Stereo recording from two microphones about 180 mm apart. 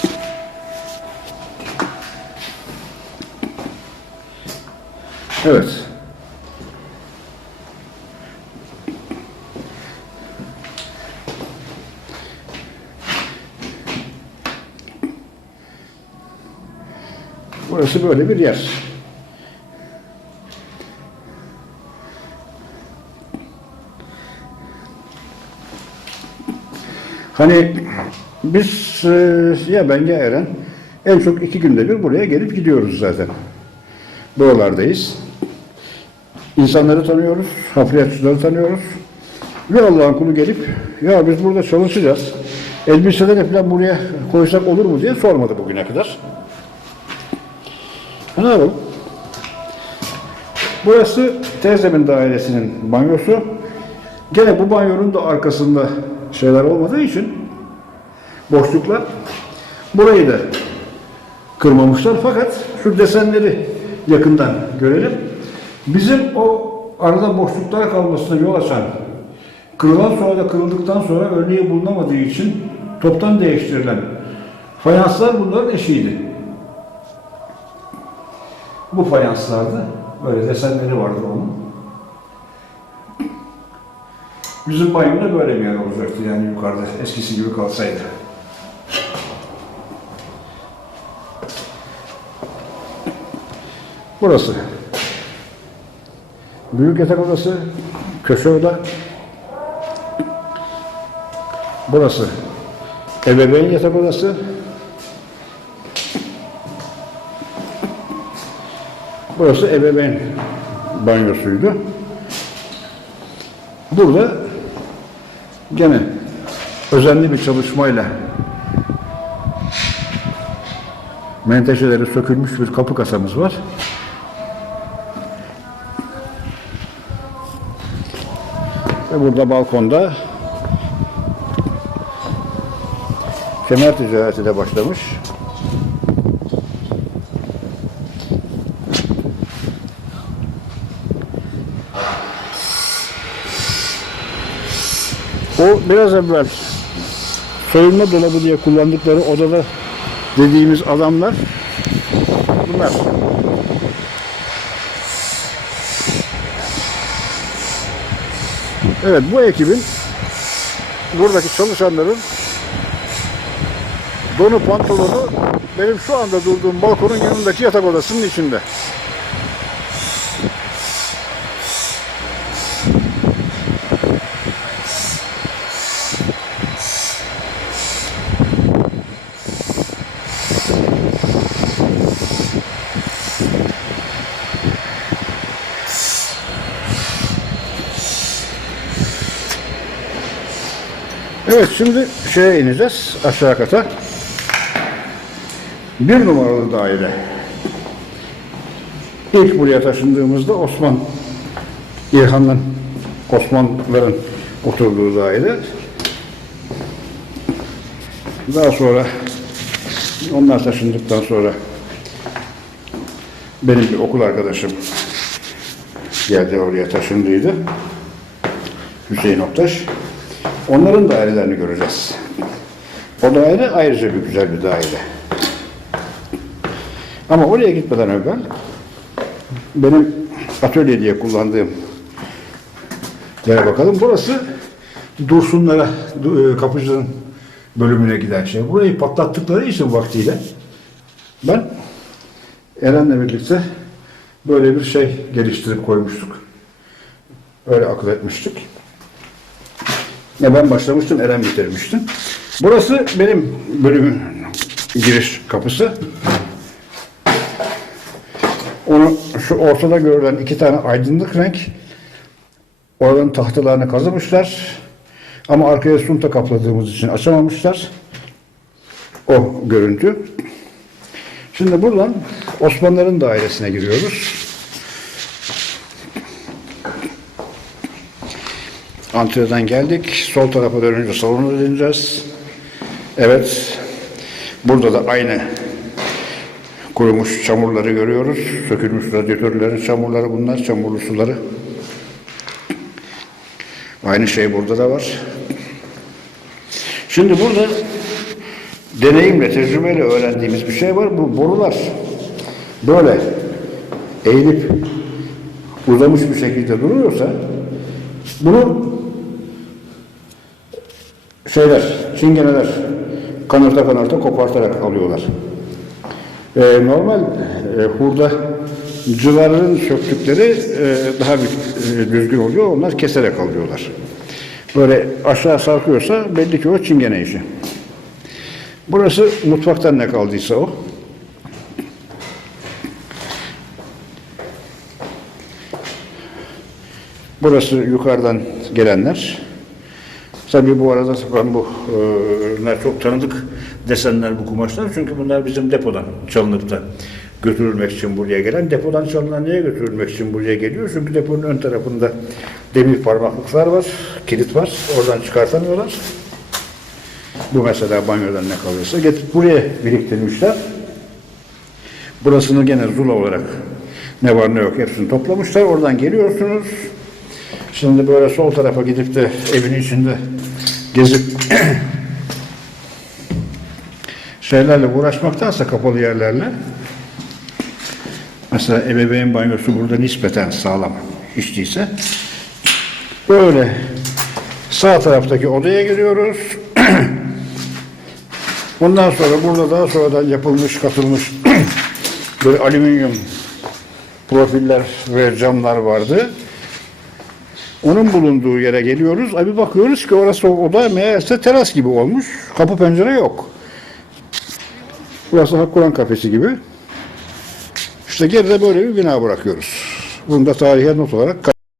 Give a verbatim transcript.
Evet. Burası böyle bir yer. Hani biz ya ben ya Eren en çok iki günde bir buraya gelip gidiyoruz zaten. Buralardayız. İnsanları tanıyoruz, hafriyatçıları tanıyoruz. Ve Allah'ın kulu gelip ya biz burada çalışacağız, elbiseleri falan buraya koysak olur mu diye sormadı bugüne kadar. Ne yapalım? Burası teyzemin dairesinin banyosu. Gene bu banyonun da arkasında şeyler olmadığı için boşluklar, burayı da kırmamışlar fakat şu desenleri yakından görelim. Bizim o arada boşluklar kalmasına yol açan, kırılan sonra da kırıldıktan sonra örneği bulunamadığı için toptan değiştirilen fayanslar bunların eşiydi. Bu fayanslardı. Böyle desenleri vardı onun. Bizim banyomda böyle bir yer olacaktı yani yukarıda eskisi gibi kalsaydı. Burası. Büyük yatak odası, köşe oda. Burası ebeveyn yatak odası. Burası ebeveyn banyosuydu. Burada gene özenli bir çalışmayla menteşeleri sökülmüş bir kapı kasamız var. Ve burada balkonda kemer ticareti de başlamış. O biraz evvel soyunma dolabı diye kullandıkları odada dediğimiz adamlar bunlar. Evet, bu ekibin, buradaki çalışanların donu pantolonu benim şu anda durduğum balkonun yanındaki yatak odasının içinde. Evet, şimdi şeye ineceğiz, aşağı kata. Bir numaralı daire. İlk buraya taşındığımızda Osman, İlhan'ın, Osmanlıların oturduğu daire. Daha sonra, onlar taşındıktan sonra Benim bir okul arkadaşım geldi, oraya taşındıydı. Hüseyin Oktaş. Onların dairelerini göreceğiz. O daire ayrıca bir güzel bir daire. Ama oraya gitmeden evvel benim atölye diye kullandığım yere bakalım. Burası Dursunlara, Kapıcı'nın bölümüne giden şey. Burayı patlattıkları için vaktiyle ben Eren'le birlikte böyle bir şey geliştirip koymuştuk. Öyle akıl etmiştik. Ya ben başlamıştım, Eren bitirmiştim. Burası benim bölümün giriş kapısı. Onu şu ortada görülen iki tane aydınlık renk, oradan tahtalarını kazımışlar. Ama arkaya sunta kapladığımız için açamamışlar. O görüntü. Şimdi buradan Osmanlıların dairesine giriyoruz. Antreden geldik. Sol tarafa dönünce salona döneceğiz. Evet. Burada da aynı kurumuş çamurları görüyoruz. Sökülmüş radyatörlerin çamurları bunlar. Çamurlu suları. Aynı şey burada da var. Şimdi burada deneyimle, tecrübeyle öğrendiğimiz bir şey var. Bu borular böyle eğilip uzamış bir şekilde duruyorsa bunu şeyler, çingeneler kanırta kanırta kopartarak alıyorlar. Ee, normal e, hurdacıların söktükleri e, daha bir, e, düzgün oluyor. Onlar keserek alıyorlar. Böyle aşağı sarkıyorsa belli ki o çingene işi. Burası mutfaktan ne kaldıysa o. Burası yukarıdan gelenler. Tabii bu arada ben bu bunlar çok tanıdık desenler bu kumaşlar. Çünkü bunlar bizim depodan çalınıp da götürülmek için buraya gelen. Depodan çalınan niye götürülmek için buraya geliyor? Çünkü deponun ön tarafında demir parmaklıklar var, kilit var. Oradan çıkartamıyorlar. Bu mesela banyodan ne kalırsa getirip buraya biriktirmişler. Burasını gene zula olarak ne var ne yok hepsini toplamışlar. Oradan geliyorsunuz. Şimdi böyle sol tarafa gidip de evin içinde gezip şeylerle uğraşmaktansa kapalı yerlerle, mesela ebeveyn banyosu burada nispeten sağlam hiç değilse, böyle sağ taraftaki odaya giriyoruz. Bundan sonra burada daha sonradan yapılmış, katılmış böyle alüminyum profiller ve camlar vardı. Onun bulunduğu yere geliyoruz. Abi bakıyoruz ki orası oda meğerse teras gibi olmuş. Kapı pencere yok. Burası Hakkuran kafesi gibi. İşte geride böyle bir bina bırakıyoruz. Bunu da tarihe not olarak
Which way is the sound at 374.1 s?
5° left (ahead or behind).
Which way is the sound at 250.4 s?
20° left (ahead or behind).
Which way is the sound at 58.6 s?
15° left (ahead or behind).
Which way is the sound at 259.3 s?
20° left (ahead or behind).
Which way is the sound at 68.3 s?
30° left (ahead or behind).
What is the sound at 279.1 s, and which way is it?
A man's voice, centre (ahead or behind).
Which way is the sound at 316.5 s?
30° left (ahead or behind).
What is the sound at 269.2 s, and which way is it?
Speech, 15° left (ahead or behind).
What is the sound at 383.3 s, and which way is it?
A man's voice, 5° left (ahead or behind).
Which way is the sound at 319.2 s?
10° left (ahead or behind).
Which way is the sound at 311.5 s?
25° left (ahead or behind).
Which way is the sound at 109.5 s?
25° left (ahead or behind).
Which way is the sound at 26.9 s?
20° left (ahead or behind).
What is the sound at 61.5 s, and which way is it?
A man's voice, 30° left (ahead or behind).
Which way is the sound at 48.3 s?
30° left (ahead or behind).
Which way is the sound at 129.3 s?
25° left (ahead or behind).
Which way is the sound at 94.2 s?
25° left (ahead or behind).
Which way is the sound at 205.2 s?
20° left (ahead or behind).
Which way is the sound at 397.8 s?
Centre (ahead or behind).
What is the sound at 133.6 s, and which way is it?
Speech, 20° left (ahead or behind).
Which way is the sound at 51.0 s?
15° left (ahead or behind).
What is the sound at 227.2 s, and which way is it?
A man's voice, centre (ahead or behind).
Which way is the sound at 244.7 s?
30° left (ahead or behind).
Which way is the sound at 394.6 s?
15° left (ahead or behind).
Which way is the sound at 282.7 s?
10° left (ahead or behind).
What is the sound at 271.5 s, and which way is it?
Speech, centre (ahead or behind).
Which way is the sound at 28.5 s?
15° left (ahead or behind).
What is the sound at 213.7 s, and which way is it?
A man's voice, centre (ahead or behind).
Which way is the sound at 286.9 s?
Centre (ahead or behind).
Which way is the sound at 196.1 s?
10° left (ahead or behind).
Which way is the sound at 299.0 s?
5° left (ahead or behind).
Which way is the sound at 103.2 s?
35° left (ahead or behind).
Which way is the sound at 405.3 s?
25° left (ahead or behind).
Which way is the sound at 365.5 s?
Centre (ahead or behind).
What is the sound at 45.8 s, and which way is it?
A man's voice, 35° left (ahead or behind).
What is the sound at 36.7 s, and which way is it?
A man's voice, 25° left (ahead or behind).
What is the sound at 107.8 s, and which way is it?
Music, 25° left (ahead or behind).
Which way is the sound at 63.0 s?
15° left (ahead or behind).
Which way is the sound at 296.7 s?
5° left (ahead or behind).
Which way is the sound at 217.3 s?
15° left (ahead or behind).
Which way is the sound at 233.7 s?
Centre (ahead or behind).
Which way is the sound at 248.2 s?
30° left (ahead or behind).